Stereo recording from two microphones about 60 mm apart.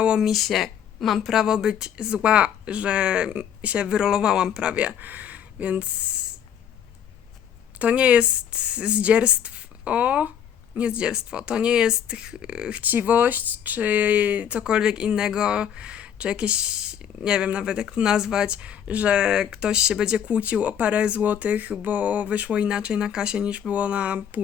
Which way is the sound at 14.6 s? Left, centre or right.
Centre.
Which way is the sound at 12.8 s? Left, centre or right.
Right.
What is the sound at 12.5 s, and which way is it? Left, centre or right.
Speech, centre.